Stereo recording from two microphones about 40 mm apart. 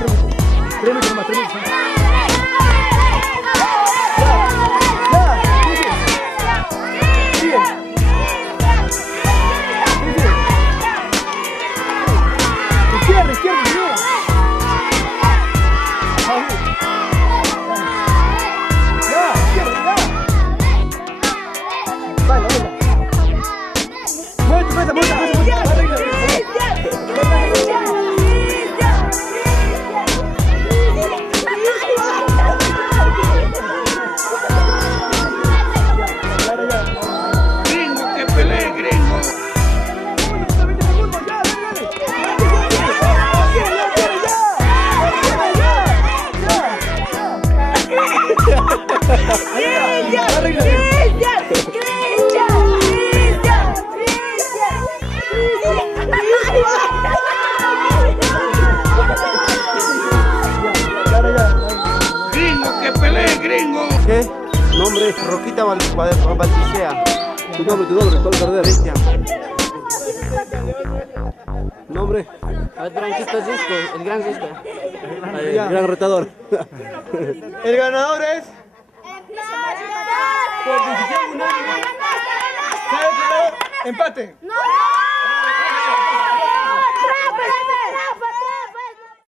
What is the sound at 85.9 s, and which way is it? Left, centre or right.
Run, right.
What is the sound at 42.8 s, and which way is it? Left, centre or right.
Music, centre.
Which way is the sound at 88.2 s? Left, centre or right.
Right.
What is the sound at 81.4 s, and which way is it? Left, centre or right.
Speech, right.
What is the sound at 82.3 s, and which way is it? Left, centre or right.
Chatter, right.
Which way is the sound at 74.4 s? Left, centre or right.
Right.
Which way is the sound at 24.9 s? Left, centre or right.
Centre.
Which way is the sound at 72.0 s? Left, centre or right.
Centre.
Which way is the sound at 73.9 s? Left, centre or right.
Centre.